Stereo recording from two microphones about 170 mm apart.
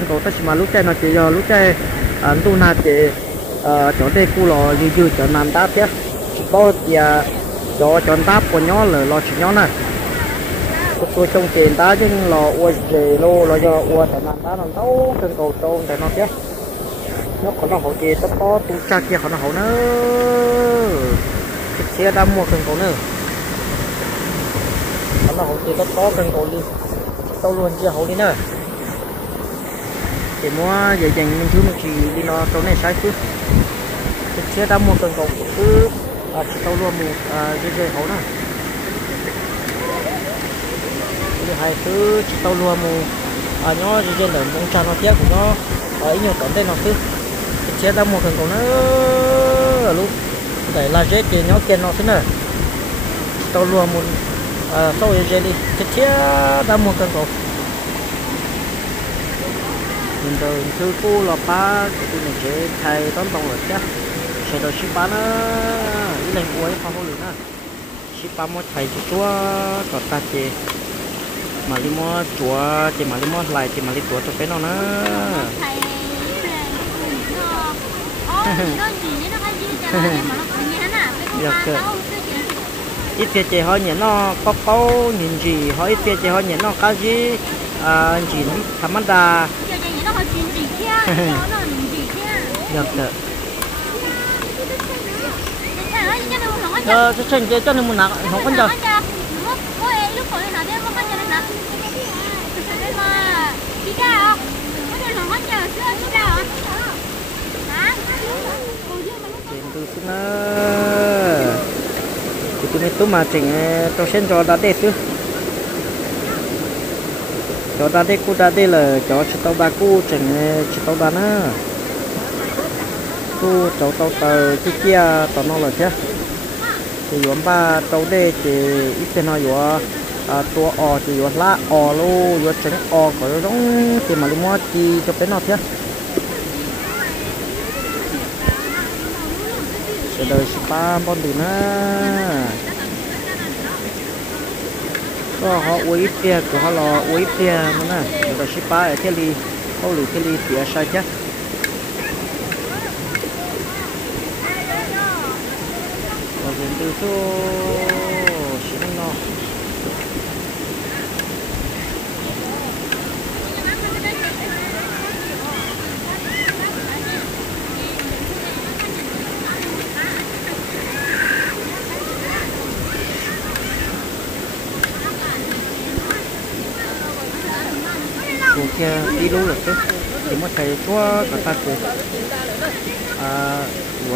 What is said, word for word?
có tất mà lúc chơi nó chỉ do lúc chơi ở tu na chỉ chỗ đây cu lò như như chỗ nam đáp chứ bao giờ chỗ chọn đáp của nhỏ là lò chỉ nhỏ này tôi trong tiền ta chứ lò uo về lô lò do uo chỗ nam đáp nó đâu cần cầu trôn để nó chứ nó còn nó hậu kia tất to tu cha kia còn nó hậu nữa xe đã mua cần cầu nữa nó hậu kia tất to cần cầu đi tao luôn chưa hậu đi nữa để mua giờ dành mình thứ một chỉ đi nó chỗ này sai chứ xe đã mua cần cầu cứ à tao luôn một dây dây hậu nữa hai thứ tao luôn một à nó dây dây lớn mong cha nó tiếc của nó ở nhiều tổn đây nó cứ xe đã mua cần cầu nữa lúc để là dây thì nó kia nó thế này tao luôn một à sau dây dây đi xe đã mua cần cầu mình từ thứ cô là ba cái này chế thay tóm tông rồi chứ sẽ được ship bán á cái này cuối không có nữa ship bán một thầy chúa có ta chế mà đi mua chúa chế mà đi mua lại chế mà đi chúa cho cái nó nữa được ít tiền chế họ nhỉ nó có có nhìn gì họ ít tiền chế họ nhỉ nó cái gì à gì thầm ăn đà được được ờ cho cho cho nên muốn nào không có gì tụi này tôi mà chỉnh cho sen cho đã đẹp chứ cho đã đẹp cô đã đẹp là cho tàu ba cô chỉnh tàu ba nữa cô cháu tàu tàu kia kia tàu nó là chứ thì nhóm ba tàu đây thì ít tiền nói vừa tua o thì vừa lá o luôn vừa chỉnh o có giống thì mà mua chi cho cái nó chứ đời spa bon đi na có họ uống bia của họ là uống bia mà nè đời spa ở thế li họ lì thế li bia sai chứ rồi mình từ số xin nó đi luôn rồi chứ thì mới thấy chúa cả ta cũng à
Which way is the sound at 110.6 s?
10° left (ahead or behind).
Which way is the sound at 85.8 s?
10° left (ahead or behind).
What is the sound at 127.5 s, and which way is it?
Speech, 15° left (ahead or behind).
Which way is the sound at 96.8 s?
Centre (ahead or behind).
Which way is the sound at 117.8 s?
10° left (ahead or behind).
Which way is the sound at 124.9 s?
15° left (ahead or behind).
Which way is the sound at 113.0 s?
10° left (ahead or behind).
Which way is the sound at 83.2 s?
10° left (ahead or behind).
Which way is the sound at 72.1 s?
5° left (ahead or behind).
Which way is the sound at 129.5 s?
10° left (ahead or behind).